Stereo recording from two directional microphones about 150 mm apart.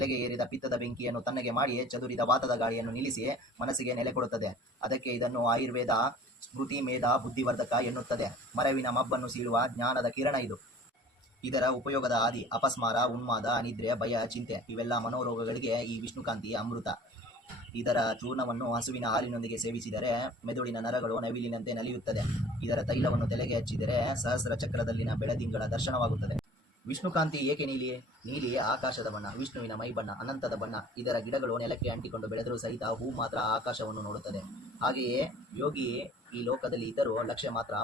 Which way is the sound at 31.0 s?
30° left (ahead or behind).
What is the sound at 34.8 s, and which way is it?
Speech, 30° left (ahead or behind).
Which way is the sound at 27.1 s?
30° left (ahead or behind).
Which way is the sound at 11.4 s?
25° left (ahead or behind).